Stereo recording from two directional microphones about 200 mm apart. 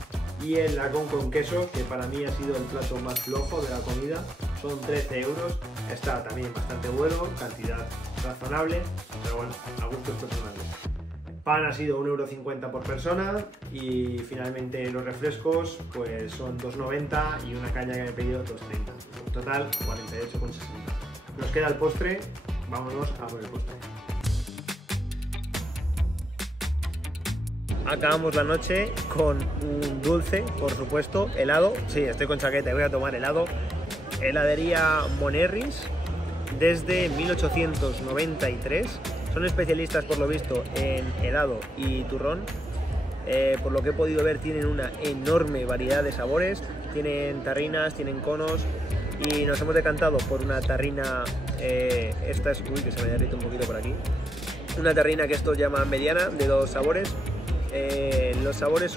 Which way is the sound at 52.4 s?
Centre (ahead or behind).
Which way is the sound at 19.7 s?
Centre (ahead or behind).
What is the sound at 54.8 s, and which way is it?
Speech, centre (ahead or behind).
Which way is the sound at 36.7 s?
Centre (ahead or behind).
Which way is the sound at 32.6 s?
Centre (ahead or behind).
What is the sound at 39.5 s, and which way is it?
Speech, 10° left (ahead or behind).